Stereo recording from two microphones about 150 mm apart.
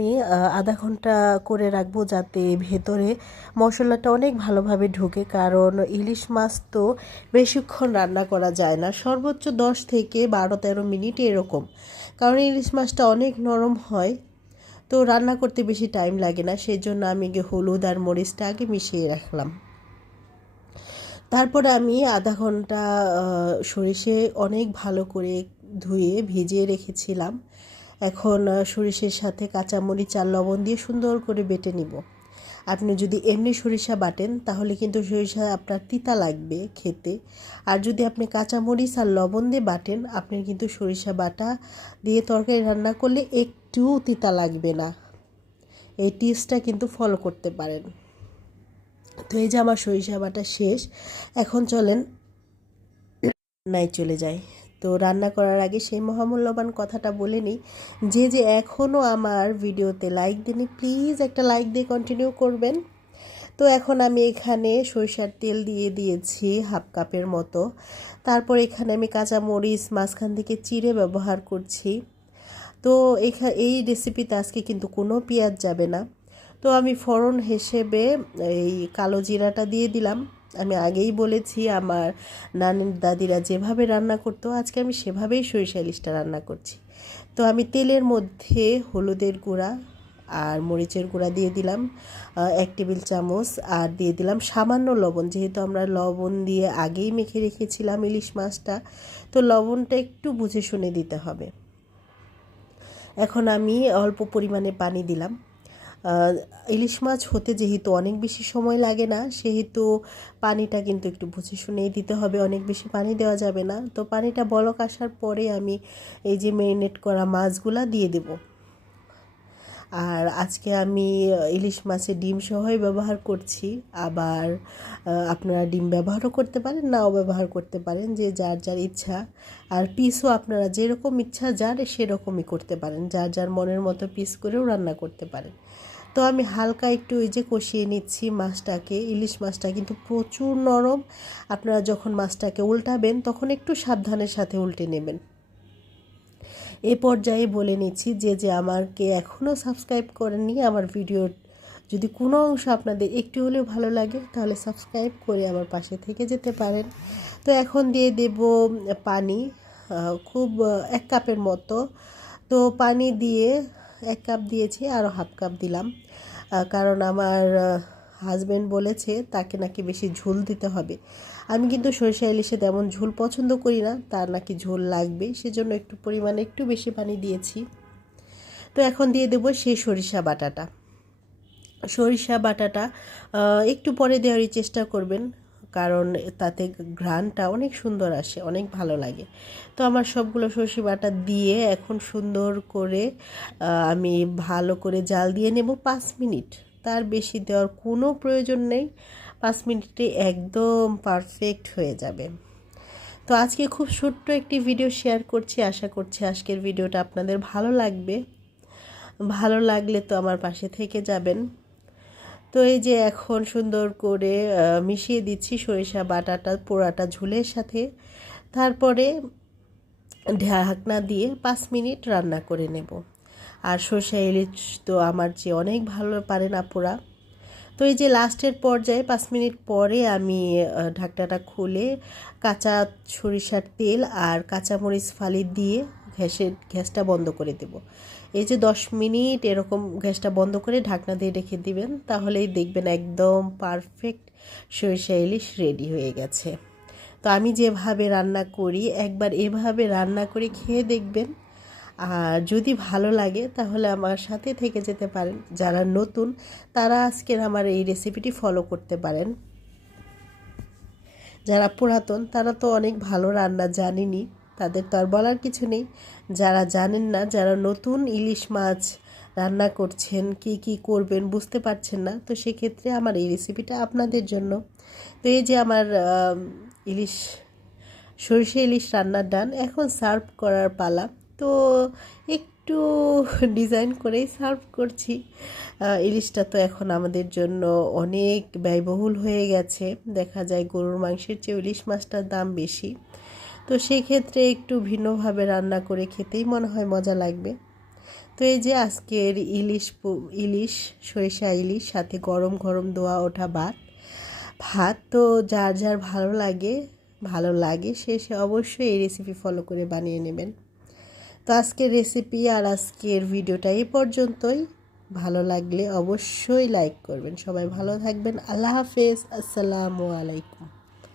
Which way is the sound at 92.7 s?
20° left (ahead or behind).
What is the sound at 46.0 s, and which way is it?
A woman's voice, 25° left (ahead or behind).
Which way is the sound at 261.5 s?
30° left (ahead or behind).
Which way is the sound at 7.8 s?
30° left (ahead or behind).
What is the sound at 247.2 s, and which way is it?
A woman's voice, 15° left (ahead or behind).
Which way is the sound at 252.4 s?
15° left (ahead or behind).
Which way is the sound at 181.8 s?
20° left (ahead or behind).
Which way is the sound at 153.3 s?
15° left (ahead or behind).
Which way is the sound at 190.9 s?
35° right (ahead or behind).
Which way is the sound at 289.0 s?
15° left (ahead or behind).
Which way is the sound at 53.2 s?
25° left (ahead or behind).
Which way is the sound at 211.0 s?
15° left (ahead or behind).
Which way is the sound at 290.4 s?
15° left (ahead or behind).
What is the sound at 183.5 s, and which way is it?
Speech, 15° left (ahead or behind).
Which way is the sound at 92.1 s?
20° left (ahead or behind).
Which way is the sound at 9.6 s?
20° left (ahead or behind).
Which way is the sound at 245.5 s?
35° right (ahead or behind).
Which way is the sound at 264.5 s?
20° left (ahead or behind).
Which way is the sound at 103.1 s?
20° left (ahead or behind).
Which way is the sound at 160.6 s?
20° left (ahead or behind).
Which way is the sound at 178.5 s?
15° left (ahead or behind).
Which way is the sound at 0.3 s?
15° left (ahead or behind).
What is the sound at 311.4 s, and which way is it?
Speech, 25° left (ahead or behind).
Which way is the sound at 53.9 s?
30° left (ahead or behind).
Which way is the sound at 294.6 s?
10° left (ahead or behind).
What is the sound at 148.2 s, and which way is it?
A woman's voice, 20° left (ahead or behind).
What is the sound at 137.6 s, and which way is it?
Speech, 20° left (ahead or behind).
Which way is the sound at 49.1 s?
25° left (ahead or behind).